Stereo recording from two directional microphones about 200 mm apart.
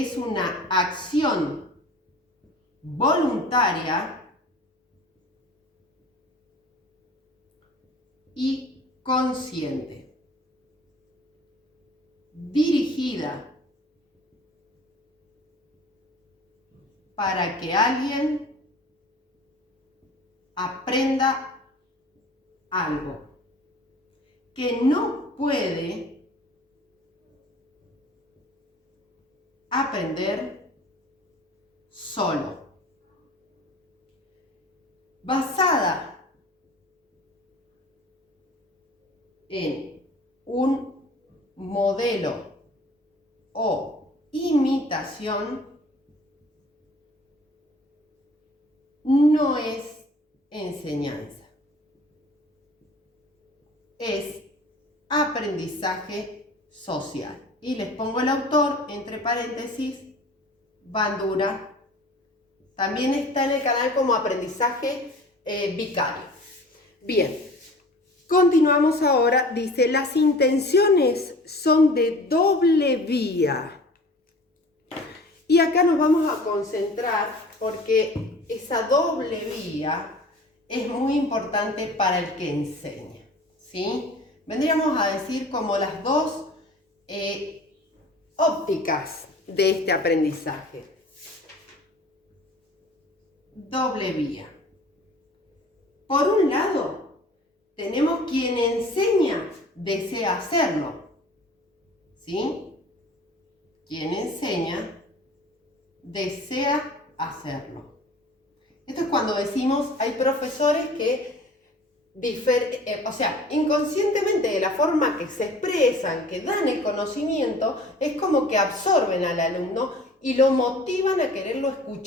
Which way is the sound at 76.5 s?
40° left (ahead or behind).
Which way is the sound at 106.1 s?
20° left (ahead or behind).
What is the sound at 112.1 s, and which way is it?
A woman's voice, 40° left (ahead or behind).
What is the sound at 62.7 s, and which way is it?
A woman's voice, 25° left (ahead or behind).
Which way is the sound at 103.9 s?
25° left (ahead or behind).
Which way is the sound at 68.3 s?
45° left (ahead or behind).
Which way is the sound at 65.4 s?
20° left (ahead or behind).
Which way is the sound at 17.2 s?
20° left (ahead or behind).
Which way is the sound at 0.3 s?
25° left (ahead or behind).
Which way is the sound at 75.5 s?
55° left (ahead or behind).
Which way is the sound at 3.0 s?
25° left (ahead or behind).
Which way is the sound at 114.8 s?
40° left (ahead or behind).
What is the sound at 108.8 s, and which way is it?
A woman's voice, 25° left (ahead or behind).